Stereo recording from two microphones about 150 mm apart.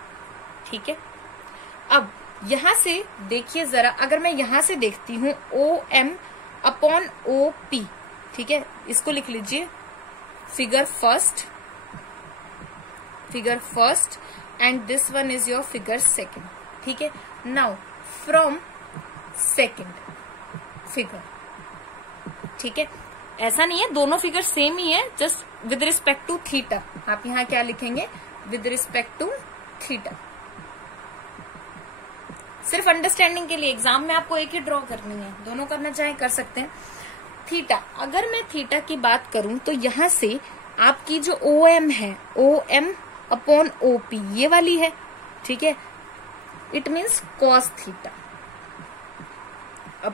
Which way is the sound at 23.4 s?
35° left (ahead or behind).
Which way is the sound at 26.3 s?
65° left (ahead or behind).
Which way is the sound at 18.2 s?
90° left.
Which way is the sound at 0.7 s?
45° left (ahead or behind).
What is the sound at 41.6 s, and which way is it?
A woman's voice, 60° left (ahead or behind).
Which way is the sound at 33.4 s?
50° left (ahead or behind).